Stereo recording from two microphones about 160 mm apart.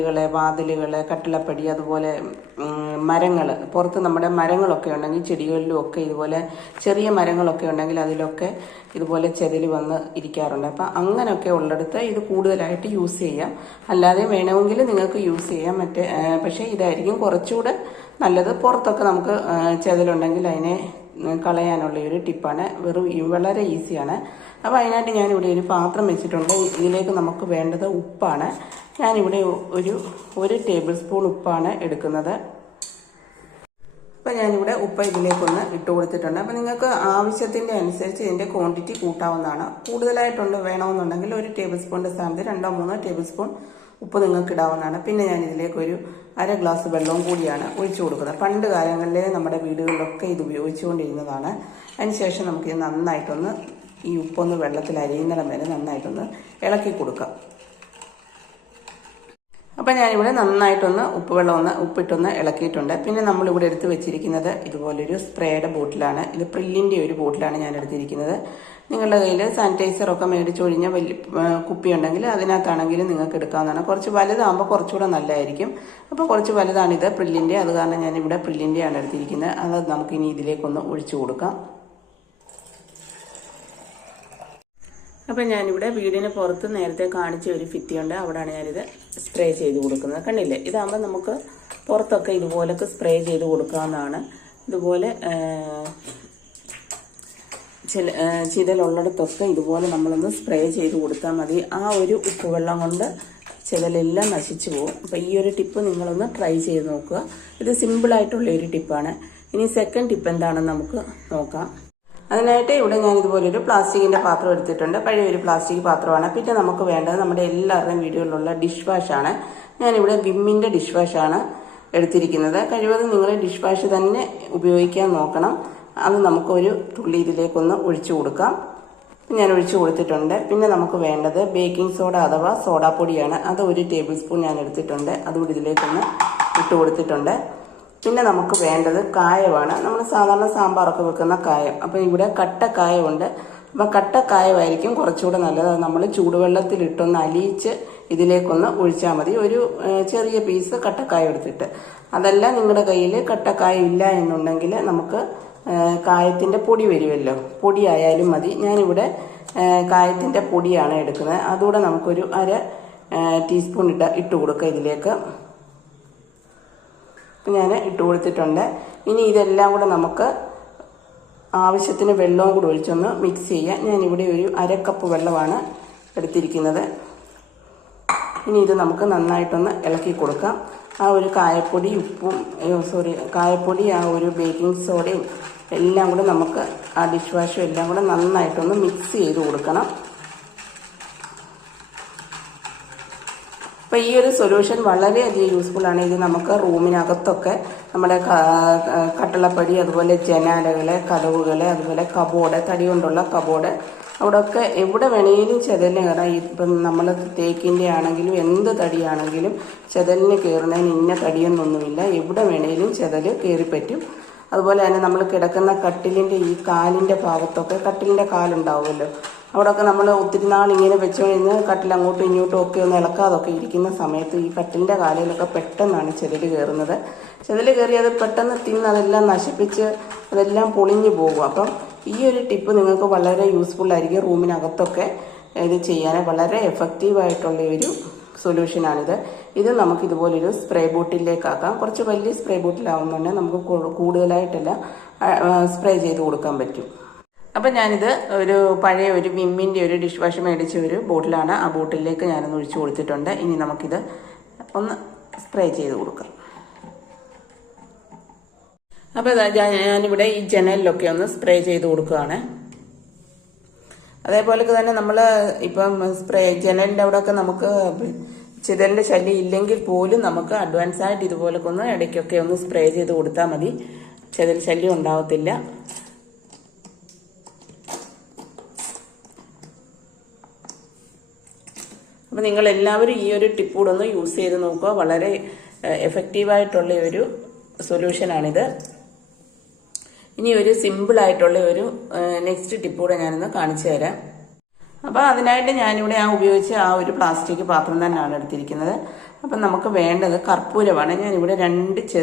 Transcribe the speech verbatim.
വാതിലുകൾ, കട്ടിളപ്പടി, അതുപോലെ മരങ്ങൾ, പുറത്ത് നമ്മുടെ മരങ്ങളൊക്കെ ഉണ്ടെങ്കിൽ ചെടികളിലും ഒക്കെ ഇതുപോലെ ചെറിയ മരങ്ങളൊക്കെ ഉണ്ടെങ്കിൽ അതിലൊക്കെ ഇതുപോലെ ചെതല് വന്ന് ഇരിക്കാറുണ്ട്. അപ്പം അങ്ങനെയൊക്കെ ഉള്ളിടത്ത് ഇത് കൂടുതലായിട്ട് യൂസ് ചെയ്യാം. അല്ലാതെ വേണമെങ്കിൽ നിങ്ങൾക്ക് യൂസ് ചെയ്യാം മറ്റേ, പക്ഷേ ഇതായിരിക്കും കുറച്ചുകൂടെ നല്ലത്. പുറത്തൊക്കെ നമുക്ക് ചെതലുണ്ടെങ്കിൽ അതിനെ കളയാനുള്ള ഒരു ടിപ്പാണ്. വെറും വളരെ ഈസിയാണ്. അപ്പോൾ അതിനായിട്ട് ഞാനിവിടെ ഒരു പാത്രം വെച്ചിട്ടുണ്ട്. ഇതിലേക്ക് നമുക്ക് വേണ്ടത് ഉപ്പാണ്. ഞാനിവിടെ ഒരു ഒരു ടേബിൾ സ്പൂൺ ഉപ്പാണ് എടുക്കുന്നത്. അപ്പം ഞാനിവിടെ ഉപ്പ് ഇതിലേക്കൊന്ന് ഇട്ട് കൊടുത്തിട്ടുണ്ട്. അപ്പം നിങ്ങൾക്ക് ആവശ്യത്തിൻ്റെ അനുസരിച്ച് ഇതിൻ്റെ ക്വാണ്ടിറ്റി കൂട്ടാവുന്നതാണ്. കൂടുതലായിട്ടുണ്ട് വേണമെന്നുണ്ടെങ്കിൽ ഒരു ടേബിൾ സ്പൂണിൻ്റെ സ്ഥാനത്ത് രണ്ടോ മൂന്നോ ടേബിൾ സ്പൂൺ ഉപ്പ് നിങ്ങൾക്ക് ഇടാവുന്നതാണ്. പിന്നെ ഞാൻ ഇതിലേക്ക് ഒരു അര ഗ്ലാസ് വെള്ളവും കൂടിയാണ് ഒഴിച്ചു കൊടുക്കുന്നത്. പണ്ട് കാലങ്ങളിലെ നമ്മുടെ വീടുകളിലൊക്കെ ഇത് ഉപയോഗിച്ചുകൊണ്ടിരുന്നതാണ്. അതിനുശേഷം നമുക്ക് നന്നായിട്ടൊന്ന് ഈ ഉപ്പൊന്ന് വെള്ളത്തിൽ അരിയുന്നിടം വരെ നന്നായിട്ടൊന്ന് ഇളക്കി കൊടുക്കാം. അപ്പം ഞാനിവിടെ നന്നായിട്ടൊന്ന് ഉപ്പ് വെള്ളം ഒന്ന് ഉപ്പിട്ടൊന്ന് ഇളക്കിയിട്ടുണ്ട്. പിന്നെ നമ്മളിവിടെ എടുത്ത് വെച്ചിരിക്കുന്നത് ഇതുപോലൊരു സ്പ്രേയുടെ ബോട്ടിലാണ്. ഇത് പ്രില്ലിൻ്റെ ഒരു ബോട്ടിലാണ് ഞാൻ എടുത്തിരിക്കുന്നത്. നിങ്ങളുടെ കയ്യിൽ സാനിറ്റൈസറൊക്കെ മേടിച്ചൊഴിഞ്ഞ വലിയ കുപ്പി ഉണ്ടെങ്കിൽ അതിനകത്താണെങ്കിലും നിങ്ങൾക്ക് എടുക്കാവുന്നതാണ്. കുറച്ച് വലുതാകുമ്പോൾ കുറച്ചുകൂടെ നല്ലതായിരിക്കും. അപ്പോൾ കുറച്ച് വലുതാണിത് പ്രില്ലിൻ്റെ, അത് കാരണം ഞാനിവിടെ പ്രില്ലിൻ്റെയാണ് എടുത്തിരിക്കുന്നത്. അത് നമുക്കിനി ഇതിലേക്കൊന്ന് ഒഴിച്ചു കൊടുക്കാം. അപ്പം ഞാനിവിടെ വീടിന് പുറത്ത് നേരത്തെ കാണിച്ച ഒരു ഭിത്തിയുണ്ട്, അവിടെയാണ് ഞാനിത് സ്പ്രേ ചെയ്ത് കൊടുക്കുന്നത്. കണ്ടില്ലേ, ഇതാകുമ്പോൾ നമുക്ക് പുറത്തൊക്കെ ഇതുപോലൊക്കെ സ്പ്രേ ചെയ്ത് കൊടുക്കാവുന്നതാണ്. ഇതുപോലെ ചില ചിതലുള്ളിടത്തൊക്കെ ഇതുപോലെ നമ്മളൊന്ന് സ്പ്രേ ചെയ്ത് കൊടുത്താൽ മതി. ആ ഒരു ഉപ്പുവെള്ളം കൊണ്ട് ചിതലെല്ലാം നശിച്ചു പോകും. അപ്പോൾ ഈ ഒരു ടിപ്പ് നിങ്ങളൊന്ന് ട്രൈ ചെയ്ത് നോക്കുക. ഇത് സിമ്പിളായിട്ടുള്ള ഒരു ടിപ്പാണ്. ഇനി സെക്കൻഡ് ടിപ്പ് എന്താണെന്ന് നമുക്ക് നോക്കാം. അതിനായിട്ട് ഇവിടെ ഞാൻ ഇതുപോലൊരു പ്ലാസ്റ്റിക്കിൻ്റെ പാത്രം എടുത്തിട്ടുണ്ട്. പഴയ ഒരു പ്ലാസ്റ്റിക് പാത്രമാണ്. പിന്നെ നമുക്ക് വേണ്ടത് നമ്മുടെ എല്ലാവരുടെയും വീടുകളിലുള്ള ഡിഷ് വാഷാണ്. ഞാനിവിടെ വിമ്മിൻ്റെ ഡിഷ് വാഷാണ് എടുത്തിരിക്കുന്നത്. കഴിവതും നിങ്ങൾ ഡിഷ് വാഷ് തന്നെ ഉപയോഗിക്കാൻ നോക്കണം. അത് നമുക്കൊരു തുള്ളി ഇതിലേക്കൊന്ന് ഒഴിച്ചു കൊടുക്കാം. ഞാൻ ഒഴിച്ചു കൊടുത്തിട്ടുണ്ട്. പിന്നെ നമുക്ക് വേണ്ടത് ബേക്കിംഗ് സോഡ അഥവാ സോഡാപ്പൊടിയാണ്. അത് ഒരു ടേബിൾ സ്പൂൺ ഞാൻ എടുത്തിട്ടുണ്ട്. അതുകൂടി ഇതിലേക്കൊന്ന് ഇട്ട് കൊടുത്തിട്ടുണ്ട്. പിന്നെ നമുക്ക് വേണ്ടത് കായമാണ്. നമ്മൾ സാധാരണ സാമ്പാറൊക്കെ വെക്കുന്ന കായം. അപ്പം ഇവിടെ കട്ടക്കായമുണ്ട്. അപ്പം കട്ടക്കായമായിരിക്കും കുറച്ചുകൂടെ നല്ലത്. അത് നമ്മൾ ചൂടുവെള്ളത്തിലിട്ടൊന്ന് അലിയിച്ച് ഇതിലേക്കൊന്ന് ഒഴിച്ചാൽ മതി. ഒരു ചെറിയ പീസ് കട്ടക്കായ എടുത്തിട്ട്. അതല്ല നിങ്ങളുടെ കയ്യിൽ കട്ടക്കായ ഇല്ല എന്നുണ്ടെങ്കിൽ നമുക്ക് കായത്തിൻ്റെ പൊടി വരുമല്ലോ, പൊടി ആയാലും മതി. ഞാനിവിടെ കായത്തിൻ്റെ പൊടിയാണ് എടുക്കുന്നത്. അതുകൂടെ നമുക്കൊരു അര ടീസ്പൂൺ ഇട്ട ഇട്ട് കൊടുക്കുക ഇതിലേക്ക്. ഞാൻ ഇട്ട് കൊടുത്തിട്ടുണ്ട്. ഇനി ഇതെല്ലാം കൂടെ നമുക്ക് ആവശ്യത്തിന് വെള്ളവും കൂടെ ഒഴിച്ചൊന്ന് മിക്സ് ചെയ്യാം. ഞാനിവിടെ ഒരു അര കപ്പ് വെള്ളമാണ് എടുത്തിരിക്കുന്നത്. ഇനി ഇത് നമുക്ക് നന്നായിട്ടൊന്ന് ഇളക്കി കൊടുക്കാം. ആ ഒരു കായപ്പൊടി ഉപ്പും സോറി കായപ്പൊടി ആ ഒരു ബേക്കിംഗ് സോഡയും എല്ലാം കൂടെ നമുക്ക് ആ ഡിഷ് വാഷും എല്ലാം കൂടെ നന്നായിട്ടൊന്ന് മിക്സ് ചെയ്ത് കൊടുക്കണം. അപ്പോൾ ഈ ഒരു സൊല്യൂഷൻ വളരെയധികം യൂസ്ഫുള്ളാണ്. ഇത് നമുക്ക് റൂമിനകത്തൊക്കെ നമ്മുടെ കട്ടളപ്പടി, അതുപോലെ ജനാലകൾ, കതവുകൾ, അതുപോലെ കബോർഡ്, തടി കൊണ്ടുള്ള കബോർഡ്, അവിടെയൊക്കെ എവിടെ വേണമെങ്കിലും ചെതലിന് കയറാം. ഇപ്പം നമ്മൾ തേക്കിൻ്റെ ആണെങ്കിലും എന്ത് തടിയാണെങ്കിലും ചെതലിന് കയറുന്നതിന് ഇന്ന തടിയൊന്നൊന്നുമില്ല. എവിടെ വേണമെങ്കിലും ചെതൽ കയറിപ്പറ്റും. അതുപോലെ തന്നെ നമ്മൾ കിടക്കുന്ന കട്ടിലിൻ്റെ ഈ കാലിൻ്റെ ഭാഗത്തൊക്കെ കട്ടിലിൻ്റെ കാലുണ്ടാവുമല്ലോ, അവിടെയൊക്കെ നമ്മൾ ഒത്തിരി നാൾ ഇങ്ങനെ വെച്ചുകൊണ്ടിരുന്ന് കട്ടിൽ അങ്ങോട്ടും ഇങ്ങോട്ടും ഒക്കെ ഒന്ന് ഇളക്കാതൊക്കെ ഇരിക്കുന്ന സമയത്ത് ഈ കട്ടിലിൻ്റെ കാലിലൊക്കെ പെട്ടെന്നാണ് ചെതൽ കയറുന്നത്. ചെതൽ കയറി അത് പെട്ടെന്ന് തിന്ന് അതെല്ലാം നശിപ്പിച്ച് അതെല്ലാം പൊളിഞ്ഞു പോകും. അപ്പം ഈ ഒരു ടിപ്പ് നിങ്ങൾക്ക് വളരെ യൂസ്ഫുൾ ആയിരിക്കും. റൂമിനകത്തൊക്കെ ഇത് ചെയ്യാൻ വളരെ എഫക്റ്റീവായിട്ടുള്ള ഒരു സൊല്യൂഷനാണിത്. ഇത് നമുക്ക് ഇതുപോലൊരു സ്പ്രേ ബോട്ടിലേക്കാക്കാം. കുറച്ച് വലിയ സ്പ്രേ ബോട്ടിലാവുന്നുണ്ട് നമുക്ക് കൂടുതലായിട്ടല്ല സ്പ്രേ ചെയ്ത് കൊടുക്കാൻ പറ്റും. അപ്പം ഞാനിത് ഒരു പഴയ ഒരു വിമ്മിൻ്റെ ഒരു ഡിഷ് വാഷ് മേടിച്ച ഒരു ബോട്ടിലാണ്. ആ ബോട്ടിലേക്ക് ഞാനൊന്ന് ഒഴിച്ചു കൊടുത്തിട്ടുണ്ട്. ഇനി നമുക്കിത് ഒന്ന് സ്പ്രേ ചെയ്ത് കൊടുക്കാം. അപ്പോൾ ഞാനിവിടെ ഈ ജനലിലൊക്കെ ഒന്ന് സ്പ്രേ ചെയ്ത് കൊടുക്കുകയാണ്. അതേപോലെ തന്നെ നമ്മൾ ഇപ്പം സ്പ്രേ ജനലിൻ്റെ അവിടെയൊക്കെ നമുക്ക് ചെതലിൻ്റെ ശല്യം ഇല്ലെങ്കിൽ പോലും നമുക്ക് അഡ്വാൻസ് ആയിട്ട് ഇതുപോലൊക്കെ ഒന്ന് ഇടയ്ക്കൊക്കെ ഒന്ന് സ്പ്രേ ചെയ്ത് കൊടുത്താൽ മതി. ചെതൽ ശല്യം ഉണ്ടാവത്തില്ല. അപ്പം നിങ്ങളെല്ലാവരും ഈ ഒരു ടിപ്പ് കൂടെ ഒന്ന് യൂസ് ചെയ്ത് നോക്കുക. വളരെ എഫക്റ്റീവായിട്ടുള്ള ഒരു സൊല്യൂഷനാണിത്. ഇനി ഒരു സിമ്പിളായിട്ടുള്ള ഒരു നെക്സ്റ്റ് ടിപ്പ് കൂടെ ഞാനൊന്ന് കാണിച്ചു തരാം. അപ്പോൾ അതിനായിട്ട് ഞാനിവിടെ ആ ഉപയോഗിച്ച ആ ഒരു പ്ലാസ്റ്റിക് പാത്രം തന്നെയാണ് എടുത്തിരിക്കുന്നത്. അപ്പം നമുക്ക് വേണ്ടത് കർപ്പൂരമാണ്. ഞാനിവിടെ രണ്ട്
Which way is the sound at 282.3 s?
10° left (ahead or behind).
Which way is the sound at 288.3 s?
10° left (ahead or behind).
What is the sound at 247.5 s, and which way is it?
A woman's voice, centre (ahead or behind).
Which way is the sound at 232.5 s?
5° left (ahead or behind).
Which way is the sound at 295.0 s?
Centre (ahead or behind).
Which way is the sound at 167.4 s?
10° left (ahead or behind).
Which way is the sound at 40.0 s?
20° left (ahead or behind).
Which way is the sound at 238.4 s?
10° left (ahead or behind).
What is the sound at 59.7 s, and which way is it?
A woman's voice, 10° left (ahead or behind).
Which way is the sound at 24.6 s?
5° left (ahead or behind).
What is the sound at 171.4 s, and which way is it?
Speech, 10° left (ahead or behind).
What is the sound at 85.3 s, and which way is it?
Speech, 10° left (ahead or behind).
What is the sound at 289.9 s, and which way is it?
A woman's voice, 15° left (ahead or behind).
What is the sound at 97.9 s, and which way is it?
Speech, 15° left (ahead or behind).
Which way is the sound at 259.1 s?
5° left (ahead or behind).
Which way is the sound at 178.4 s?
10° left (ahead or behind).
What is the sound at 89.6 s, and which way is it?
Speech, 5° left (ahead or behind).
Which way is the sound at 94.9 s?
10° left (ahead or behind).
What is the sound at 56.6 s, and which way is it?
A woman's voice, 15° left (ahead or behind).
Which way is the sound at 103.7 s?
15° left (ahead or behind).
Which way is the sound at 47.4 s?
15° left (ahead or behind).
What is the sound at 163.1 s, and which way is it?
Speech, 10° left (ahead or behind).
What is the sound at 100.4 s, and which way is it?
Speech, 20° left (ahead or behind).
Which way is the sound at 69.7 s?
10° left (ahead or behind).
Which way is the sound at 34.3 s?
20° left (ahead or behind).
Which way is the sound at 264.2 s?
20° left (ahead or behind).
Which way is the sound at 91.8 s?
10° left (ahead or behind).